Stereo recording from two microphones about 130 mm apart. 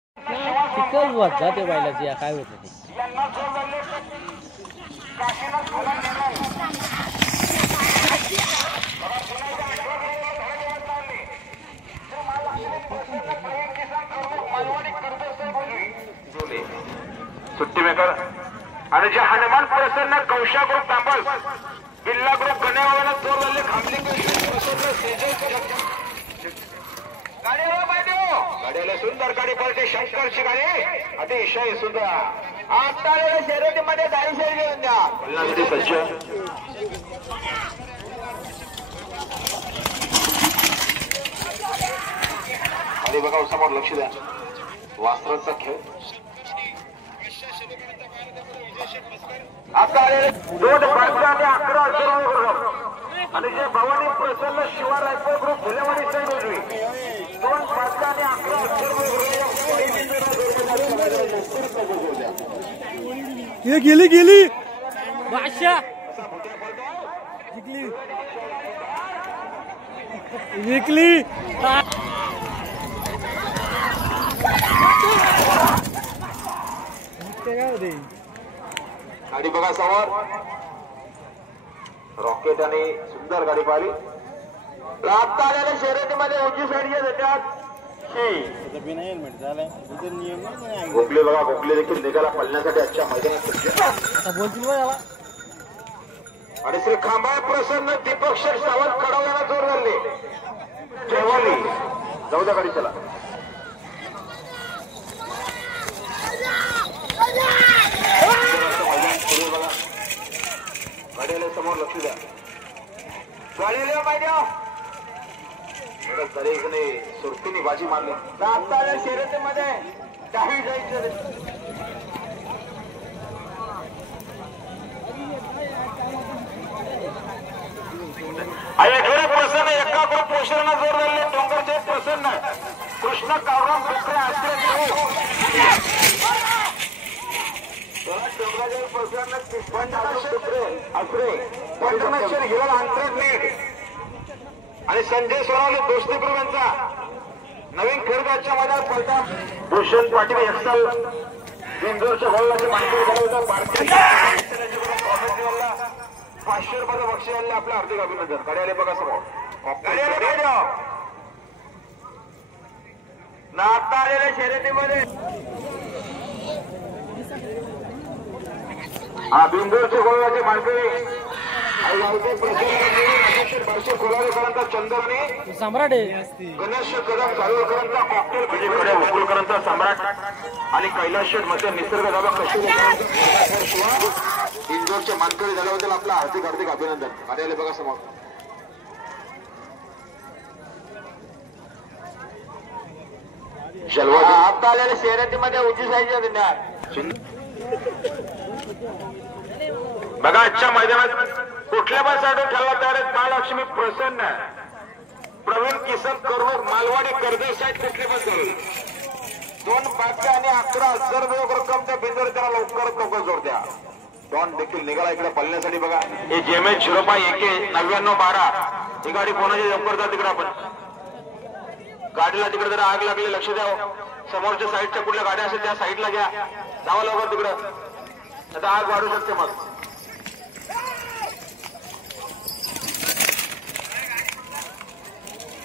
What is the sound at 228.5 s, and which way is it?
A man's voice, 10° right (ahead or behind).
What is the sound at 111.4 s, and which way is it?
Speech, 30° right (ahead or behind).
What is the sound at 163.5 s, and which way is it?
A man's voice, 20° right (ahead or behind).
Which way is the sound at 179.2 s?
5° right (ahead or behind).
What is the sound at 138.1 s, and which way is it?
Speech, 40° right (ahead or behind).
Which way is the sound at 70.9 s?
10° right (ahead or behind).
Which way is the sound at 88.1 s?
10° right (ahead or behind).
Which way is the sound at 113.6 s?
25° right (ahead or behind).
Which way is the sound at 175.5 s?
5° right (ahead or behind).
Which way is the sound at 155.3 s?
35° right (ahead or behind).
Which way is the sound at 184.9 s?
30° right (ahead or behind).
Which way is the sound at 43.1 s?
30° right (ahead or behind).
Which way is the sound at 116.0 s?
30° right (ahead or behind).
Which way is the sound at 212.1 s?
25° right (ahead or behind).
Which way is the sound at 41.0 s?
10° left (ahead or behind).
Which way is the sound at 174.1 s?
30° right (ahead or behind).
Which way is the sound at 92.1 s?
20° right (ahead or behind).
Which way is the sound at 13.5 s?
15° right (ahead or behind).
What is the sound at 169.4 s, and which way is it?
A man's voice, 10° right (ahead or behind).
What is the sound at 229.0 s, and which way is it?
A man's voice, 30° right (ahead or behind).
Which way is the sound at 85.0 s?
30° right (ahead or behind).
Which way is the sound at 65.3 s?
10° right (ahead or behind).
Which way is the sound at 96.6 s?
30° right (ahead or behind).